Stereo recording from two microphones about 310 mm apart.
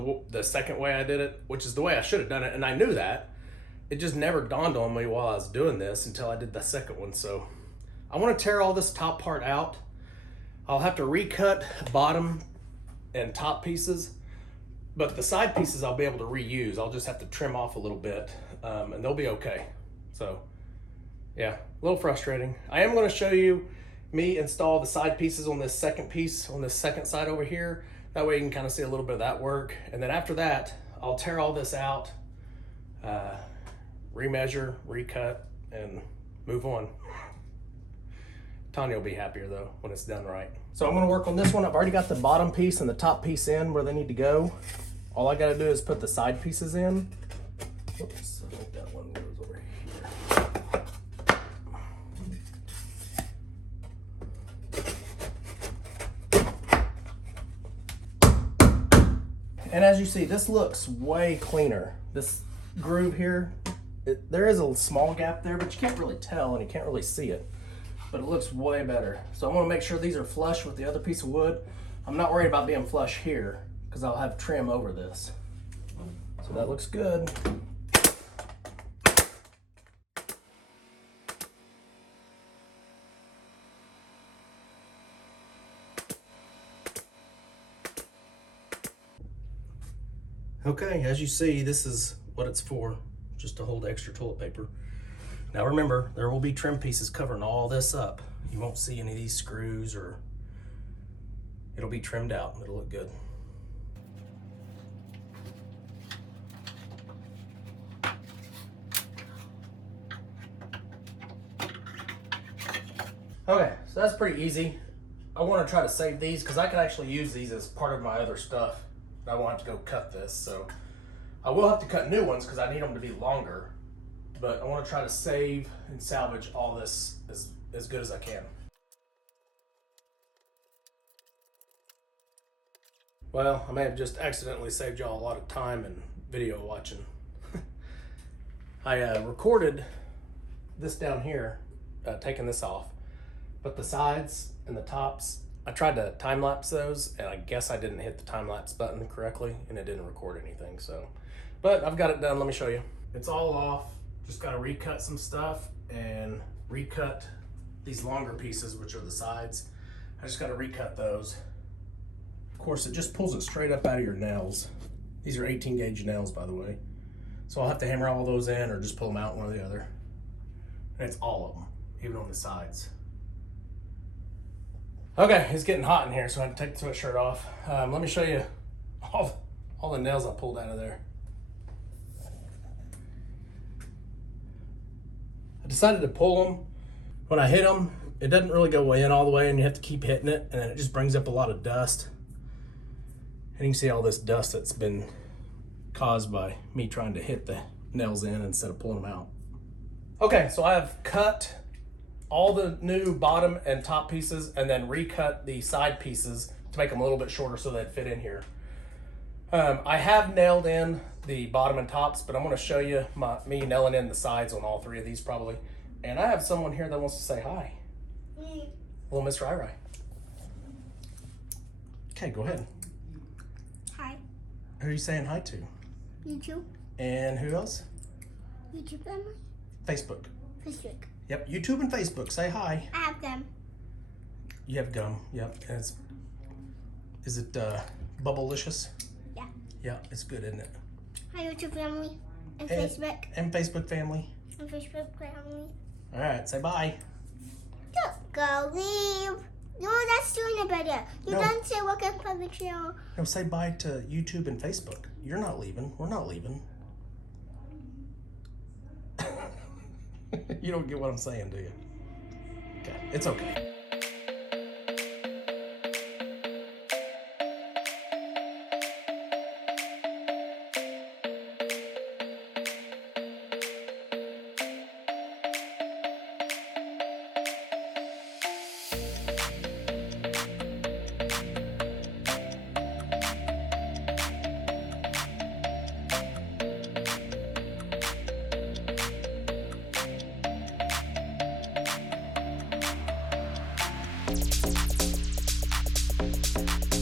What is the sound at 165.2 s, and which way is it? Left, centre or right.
Speech, centre.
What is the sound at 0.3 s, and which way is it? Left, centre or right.
Speech, centre.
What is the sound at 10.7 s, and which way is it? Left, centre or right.
Speech, centre.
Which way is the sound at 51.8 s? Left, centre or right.
Centre.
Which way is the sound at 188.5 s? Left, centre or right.
Left.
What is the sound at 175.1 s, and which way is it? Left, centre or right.
Speech, centre.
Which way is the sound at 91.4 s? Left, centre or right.
Centre.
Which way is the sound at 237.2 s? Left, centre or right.
Centre.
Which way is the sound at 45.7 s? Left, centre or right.
Centre.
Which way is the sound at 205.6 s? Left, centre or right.
Centre.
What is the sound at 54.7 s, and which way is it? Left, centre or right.
Rub, centre.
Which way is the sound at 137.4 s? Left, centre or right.
Centre.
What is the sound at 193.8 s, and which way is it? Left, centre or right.
Speech, centre.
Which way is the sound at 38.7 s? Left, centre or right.
Centre.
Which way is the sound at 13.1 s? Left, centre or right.
Centre.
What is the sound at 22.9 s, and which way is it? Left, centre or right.
Speech, centre.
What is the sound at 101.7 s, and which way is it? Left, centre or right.
Speech, centre.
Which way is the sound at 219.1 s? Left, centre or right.
Centre.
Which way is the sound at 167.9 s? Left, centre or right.
Centre.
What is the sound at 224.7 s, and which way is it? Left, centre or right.
Speech, centre.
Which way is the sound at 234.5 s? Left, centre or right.
Centre.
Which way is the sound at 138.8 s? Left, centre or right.
Centre.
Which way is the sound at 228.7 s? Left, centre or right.
Centre.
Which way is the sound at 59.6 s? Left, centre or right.
Centre.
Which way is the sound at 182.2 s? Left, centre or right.
Centre.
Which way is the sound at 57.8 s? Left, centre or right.
Centre.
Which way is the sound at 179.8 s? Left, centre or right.
Centre.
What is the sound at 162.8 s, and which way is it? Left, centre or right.
Speech, centre.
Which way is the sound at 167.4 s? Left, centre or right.
Centre.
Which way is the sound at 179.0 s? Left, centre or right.
Centre.